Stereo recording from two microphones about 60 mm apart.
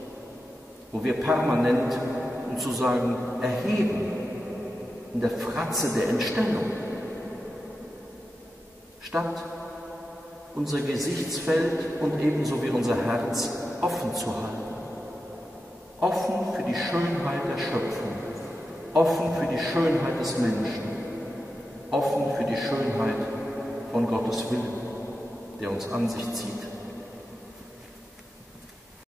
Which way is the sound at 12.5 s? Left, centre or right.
Centre.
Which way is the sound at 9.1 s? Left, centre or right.
Centre.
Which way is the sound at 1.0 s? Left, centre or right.
Centre.